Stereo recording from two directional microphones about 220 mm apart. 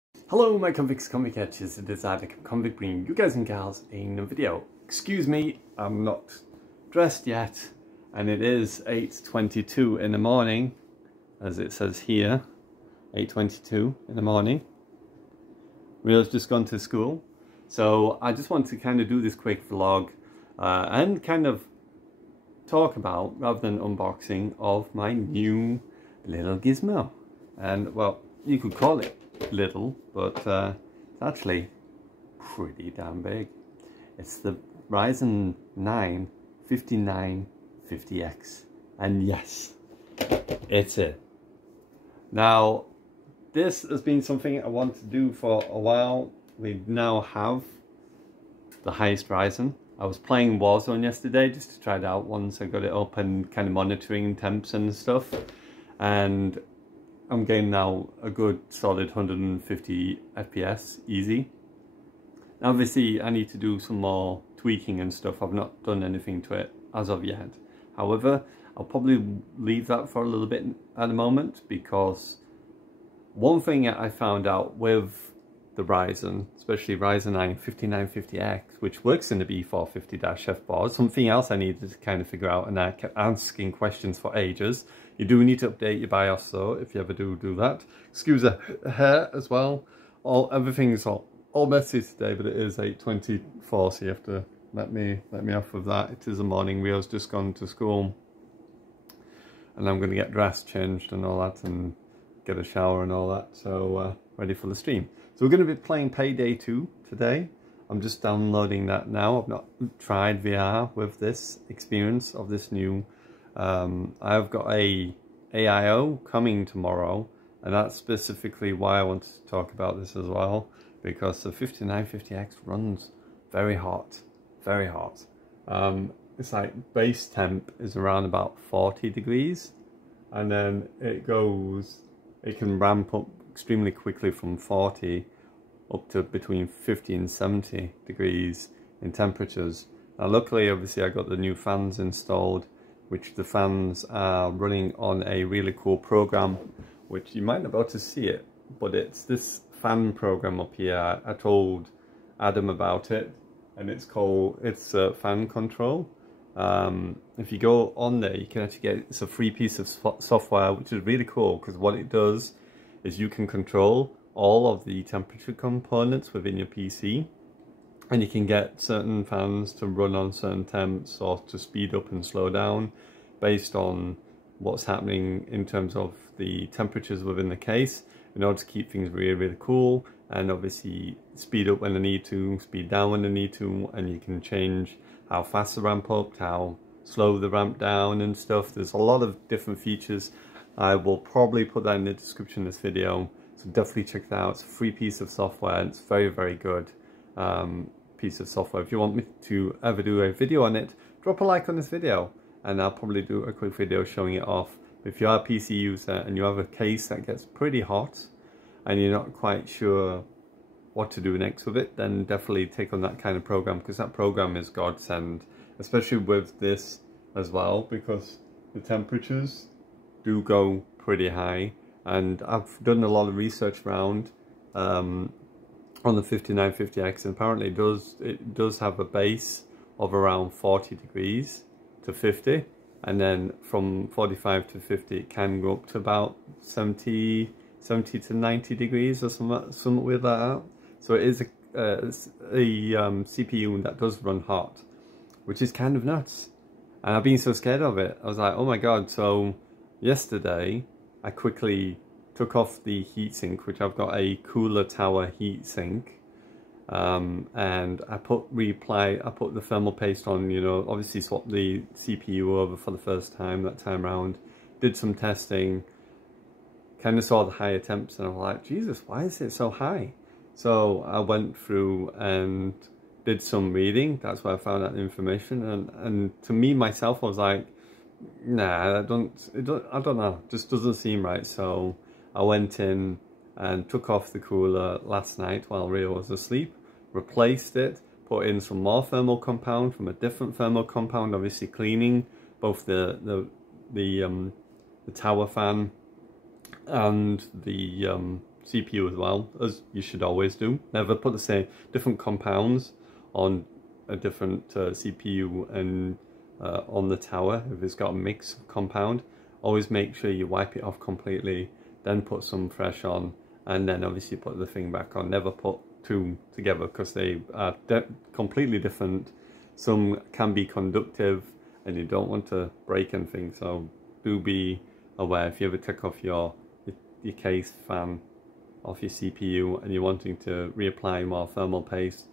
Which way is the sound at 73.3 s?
5° right (ahead or behind).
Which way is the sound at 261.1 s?
10° right (ahead or behind).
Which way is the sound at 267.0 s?
10° right (ahead or behind).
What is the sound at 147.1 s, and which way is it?
Speech, centre (ahead or behind).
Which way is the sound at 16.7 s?
Centre (ahead or behind).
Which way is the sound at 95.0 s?
10° left (ahead or behind).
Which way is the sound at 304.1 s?
5° right (ahead or behind).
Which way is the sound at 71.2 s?
10° right (ahead or behind).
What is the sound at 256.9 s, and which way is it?
Speech, 10° right (ahead or behind).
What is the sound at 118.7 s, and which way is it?
Speech, 10° right (ahead or behind).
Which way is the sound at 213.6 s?
10° right (ahead or behind).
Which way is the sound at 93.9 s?
Centre (ahead or behind).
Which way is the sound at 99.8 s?
5° right (ahead or behind).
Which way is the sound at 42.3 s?
Centre (ahead or behind).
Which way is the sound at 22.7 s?
10° right (ahead or behind).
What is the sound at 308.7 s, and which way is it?
Speech, 5° right (ahead or behind).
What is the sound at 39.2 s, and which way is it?
Speech, 30° left (ahead or behind).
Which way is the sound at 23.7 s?
5° right (ahead or behind).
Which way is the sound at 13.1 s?
20° left (ahead or behind).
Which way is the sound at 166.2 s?
10° right (ahead or behind).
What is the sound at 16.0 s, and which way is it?
Speech, 25° left (ahead or behind).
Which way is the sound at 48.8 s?
5° right (ahead or behind).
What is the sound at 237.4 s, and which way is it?
Speech, 10° right (ahead or behind).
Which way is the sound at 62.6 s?
10° right (ahead or behind).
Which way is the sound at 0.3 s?
15° right (ahead or behind).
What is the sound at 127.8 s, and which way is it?
Speech, 5° right (ahead or behind).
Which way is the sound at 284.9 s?
10° right (ahead or behind).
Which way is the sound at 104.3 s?
10° right (ahead or behind).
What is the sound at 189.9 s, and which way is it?
Speech, 10° right (ahead or behind).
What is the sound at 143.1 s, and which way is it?
Speech, 10° right (ahead or behind).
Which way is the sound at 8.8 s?
10° left (ahead or behind).